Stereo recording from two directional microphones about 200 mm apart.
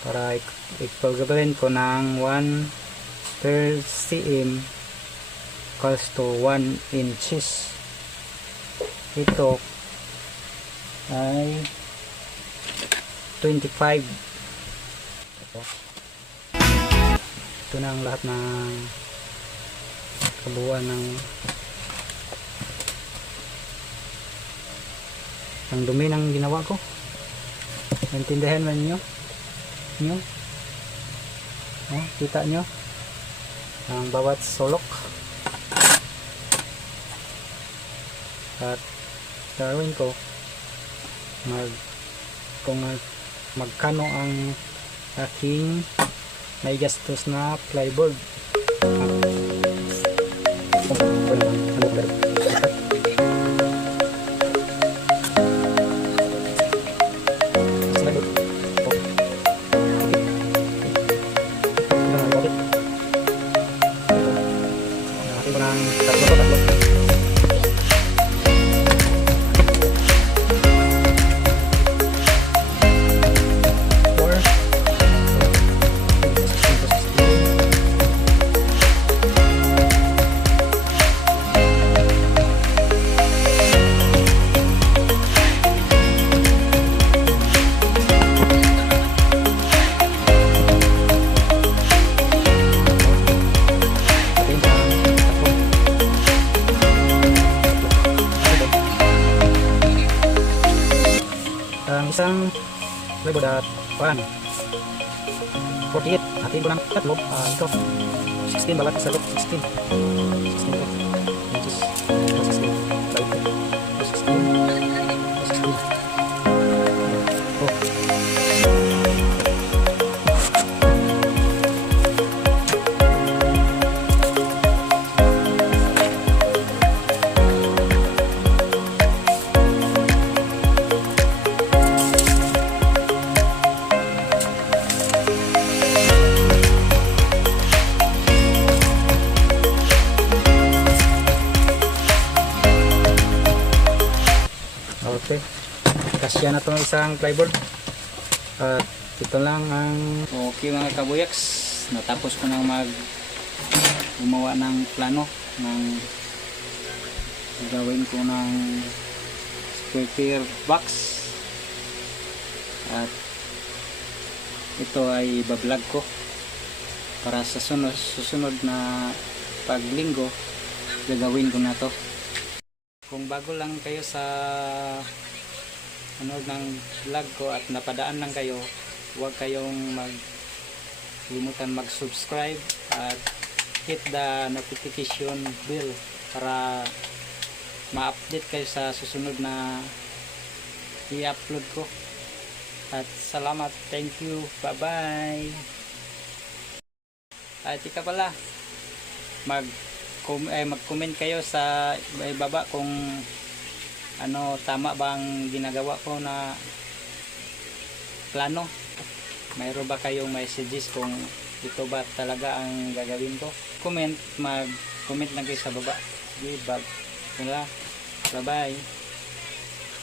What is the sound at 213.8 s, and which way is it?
Speech, 5° left (ahead or behind).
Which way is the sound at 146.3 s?
20° right (ahead or behind).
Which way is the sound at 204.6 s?
5° left (ahead or behind).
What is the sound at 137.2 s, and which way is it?
Music, centre (ahead or behind).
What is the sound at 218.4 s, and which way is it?
Speech, 5° left (ahead or behind).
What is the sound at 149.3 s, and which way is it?
Speech, 20° right (ahead or behind).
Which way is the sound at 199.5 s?
Centre (ahead or behind).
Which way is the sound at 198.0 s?
5° left (ahead or behind).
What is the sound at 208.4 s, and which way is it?
Speech, 5° left (ahead or behind).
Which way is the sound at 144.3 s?
Centre (ahead or behind).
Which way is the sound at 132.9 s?
5° right (ahead or behind).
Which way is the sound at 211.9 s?
10° left (ahead or behind).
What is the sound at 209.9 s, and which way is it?
Speech, 5° left (ahead or behind).